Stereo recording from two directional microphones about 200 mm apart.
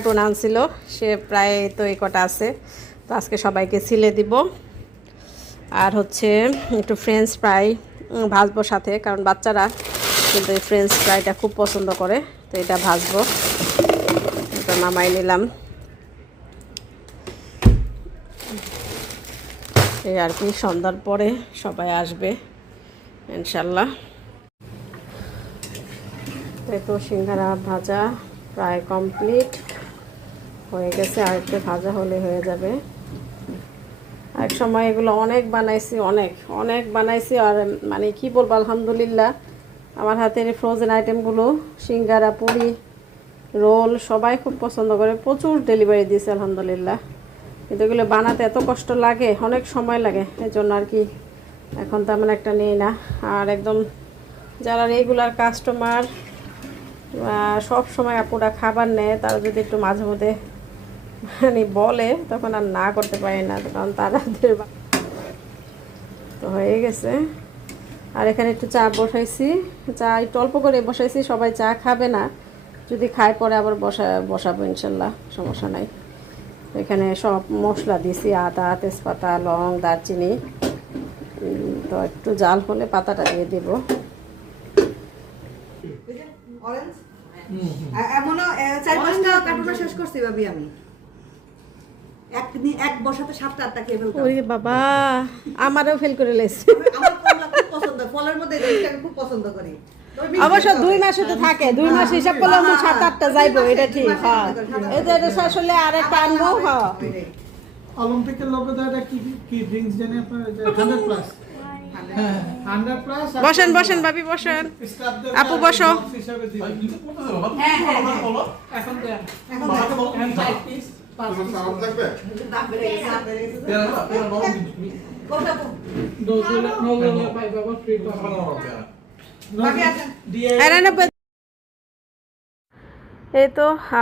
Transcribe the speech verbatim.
Tone আনছিল, সে প্রায় তো এই কটা আছে, তো আজকে সবাইকে সিলে দিব। আর হচ্ছে একটু ফ্রেঞ্চ ফ্রাই ভাজবো সাথে, কারণ বাচ্চারা কিন্তু এই ফ্রেঞ্চ ফ্রাইটা খুব পছন্দ করে, তো এটা ভাজবো। এটা নামাই নিলাম এই আর কি, সন্ধ্যার পরে সবাই আসবে ইনশাল্লাহ। তো সিঙ্গারা ভাজা প্রায় কমপ্লিট হয়ে গেছে, আর একটু ভাজা হলে হয়ে যাবে। এক সময় এগুলো অনেক বানাইছি, অনেক অনেক বানাইছি, আর মানে কি বলবো, আলহামদুলিল্লাহ আমার হাতের ফ্রোজেন আইটেমগুলো সিঙ্গারা, পুরি, রোল সবাই খুব পছন্দ করে, প্রচুর ডেলিভারি দিয়েছে আলহামদুলিল্লাহ। কিন্তু এগুলো বানাতে এত কষ্ট লাগে, অনেক সময় লাগে, এই জন্য আর কি এখন তেমন একটা নেই না। আর একদম যারা রেগুলার কাস্টমার সব সময় আপুরা খাবার নেয়, তারা যদি একটু মাঝে মধ্যে মানে বলে, তখন আর না করতে পারি না, কারণ তাদের তো হয়ে গেছে। আর এখানে একটু চা বসাইছি, চা একটু অল্প করে বসাইছি, সবাই চা খাবে না, যদি খায় পরে আবার বসা বসাবো ইনশাল্লাহ, সমস্যা নাই। এখানে সব মশলা দিছি, আদা, তেজপাতা, লং, দারচিনি, তো একটু জাল হলে পাতাটা দিয়ে দেব। এমনও চার পাঁচটা কাটুটা শেষ করছি ভাবি আমি, একদিন এক বসাতে সাতটা আটটা খেয়ে ফেলতাম। ওরে বাবা, আমারও ফেল করে লেছে। আমার কমলা খুব পছন্দ, ফলের মধ্যে জিনিসটা আমি খুব পছন্দ করি। অবশ্য দুই মাসে তো থাকে, দুই মাস হিসাব করলে আমরা সাত আটটা যাইবো, এটা ঠিক। হ্যাঁ, এই যে এটা শেষ হলে আরেকটা আনবো। হ্যাঁ, অলিম্পিকের লোকে তো এটা কি কি ড্রিঙ্কস জানেন আপনারা, হান্ড্রেড প্লাস। হ্যাঁ, হান্ড্রেড প্লাস। বসেন বসেন ভাবি, বসেন আপু, বসো। হ্যাঁ হ্যাঁ, এখন দেন, এখন দেন চার পিস পাঁচ পিস সালাম থাকবে। দাম বেড়ে গেছে, বেড়ে গেছে। তেরা তেরা নরম দিবি। কোটা তো দো দো নরম পাই বাবা, ফ্রি পাবা নরম তেরা। বাকি আছে এই তো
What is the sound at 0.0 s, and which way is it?
A woman's voice, 20° left (ahead or behind).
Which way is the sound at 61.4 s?
5° left (ahead or behind).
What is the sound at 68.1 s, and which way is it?
A woman's voice, 10° right (ahead or behind).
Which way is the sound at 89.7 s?
55° right (ahead or behind).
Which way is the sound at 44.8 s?
Centre (ahead or behind).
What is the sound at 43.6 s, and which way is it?
Speech, centre (ahead or behind).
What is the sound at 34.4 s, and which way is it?
A woman's voice, centre (ahead or behind).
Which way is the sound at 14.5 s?
15° left (ahead or behind).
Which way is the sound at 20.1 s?
20° left (ahead or behind).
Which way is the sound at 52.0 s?
10° right (ahead or behind).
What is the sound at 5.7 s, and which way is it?
A woman's voice, 30° left (ahead or behind).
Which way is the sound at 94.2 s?
10° right (ahead or behind).